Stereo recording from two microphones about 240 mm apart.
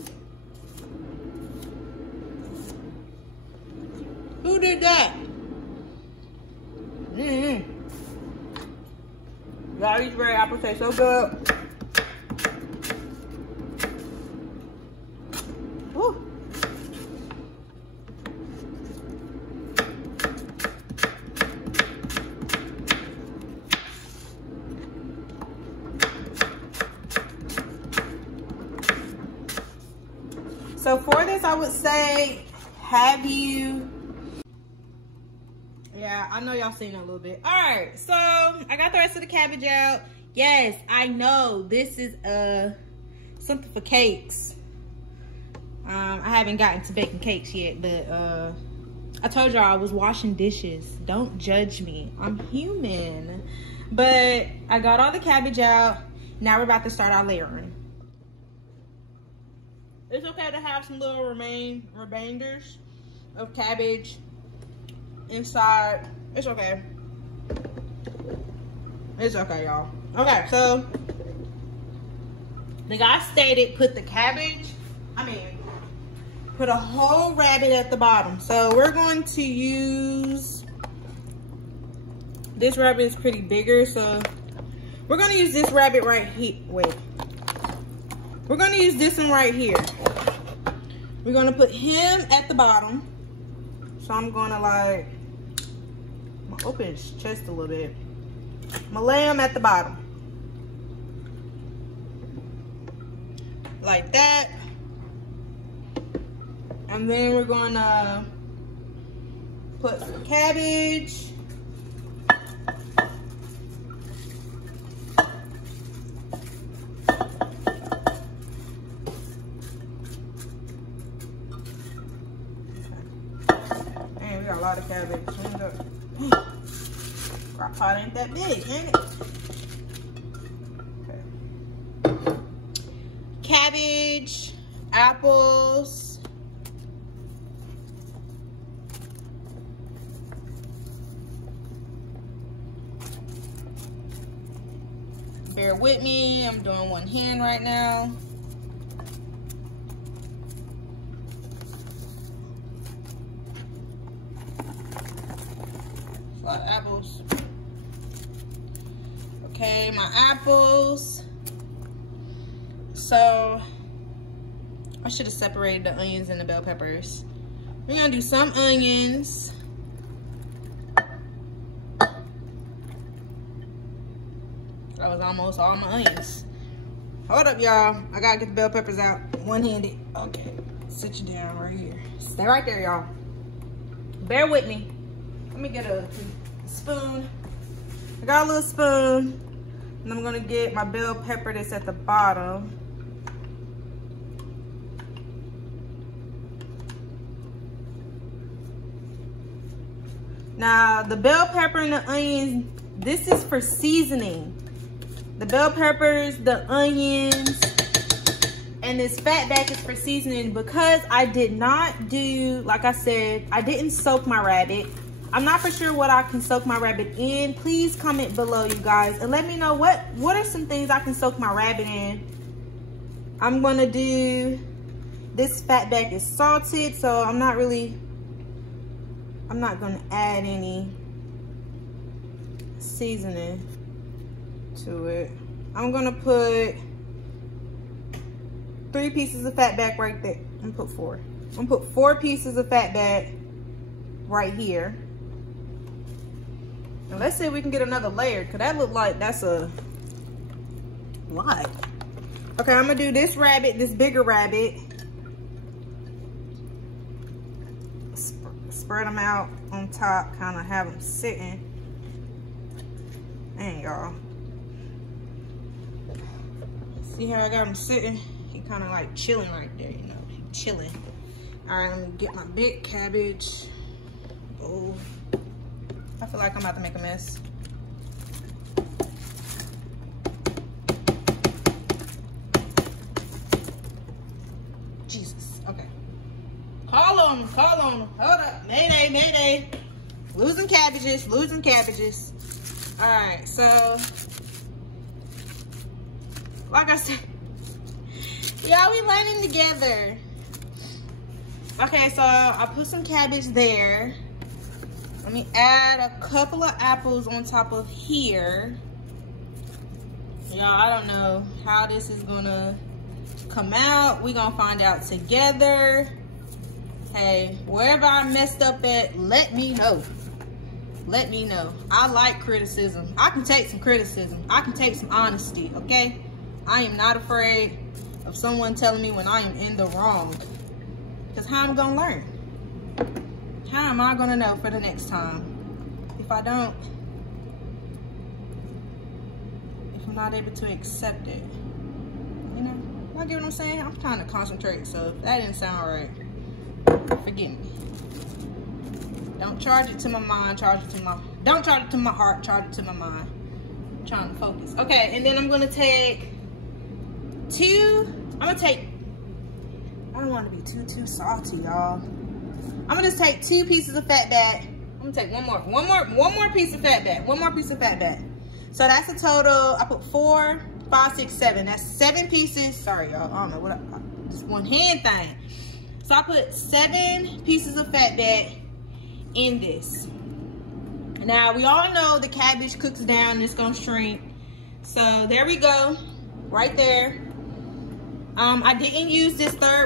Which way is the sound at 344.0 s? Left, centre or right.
Centre.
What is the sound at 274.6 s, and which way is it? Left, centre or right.
Speech, left.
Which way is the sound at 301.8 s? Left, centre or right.
Left.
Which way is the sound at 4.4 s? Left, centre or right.
Left.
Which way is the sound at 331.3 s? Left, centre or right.
Left.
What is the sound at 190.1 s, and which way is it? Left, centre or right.
Speech, centre.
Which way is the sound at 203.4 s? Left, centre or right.
Centre.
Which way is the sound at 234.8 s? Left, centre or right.
Centre.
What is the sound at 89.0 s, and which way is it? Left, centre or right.
Speech, left.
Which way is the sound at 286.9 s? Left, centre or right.
Left.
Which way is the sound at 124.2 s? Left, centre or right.
Left.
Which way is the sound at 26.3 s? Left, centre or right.
Centre.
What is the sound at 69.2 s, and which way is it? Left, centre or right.
A woman's voice, centre.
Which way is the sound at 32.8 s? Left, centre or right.
Centre.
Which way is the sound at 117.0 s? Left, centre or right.
Centre.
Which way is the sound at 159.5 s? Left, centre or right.
Left.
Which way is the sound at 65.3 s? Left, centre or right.
Left.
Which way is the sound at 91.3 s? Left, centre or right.
Left.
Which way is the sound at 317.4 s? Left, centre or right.
Left.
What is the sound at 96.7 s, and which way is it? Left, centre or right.
Speech, centre.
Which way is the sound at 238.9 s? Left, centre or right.
Centre.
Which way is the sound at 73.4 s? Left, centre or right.
Centre.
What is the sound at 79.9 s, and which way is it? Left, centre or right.
Speech, left.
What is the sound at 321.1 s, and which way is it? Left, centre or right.
A woman's voice, left.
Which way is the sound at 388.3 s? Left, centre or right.
Centre.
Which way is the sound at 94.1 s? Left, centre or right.
Centre.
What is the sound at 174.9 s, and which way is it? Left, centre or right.
Vehicle, left.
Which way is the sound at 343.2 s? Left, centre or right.
Centre.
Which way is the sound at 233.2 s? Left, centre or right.
Centre.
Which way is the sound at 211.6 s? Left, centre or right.
Centre.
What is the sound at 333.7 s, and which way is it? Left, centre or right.
A woman's voice, left.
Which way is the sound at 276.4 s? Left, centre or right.
Centre.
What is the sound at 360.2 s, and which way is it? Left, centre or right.
A woman's voice, left.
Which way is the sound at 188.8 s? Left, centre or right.
Centre.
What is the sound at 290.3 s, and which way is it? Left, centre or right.
A woman's voice, centre.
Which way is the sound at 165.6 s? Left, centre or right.
Centre.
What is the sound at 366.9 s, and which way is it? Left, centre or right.
A woman's voice, left.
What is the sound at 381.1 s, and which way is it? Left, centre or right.
A woman's voice, centre.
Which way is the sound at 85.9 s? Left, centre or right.
Left.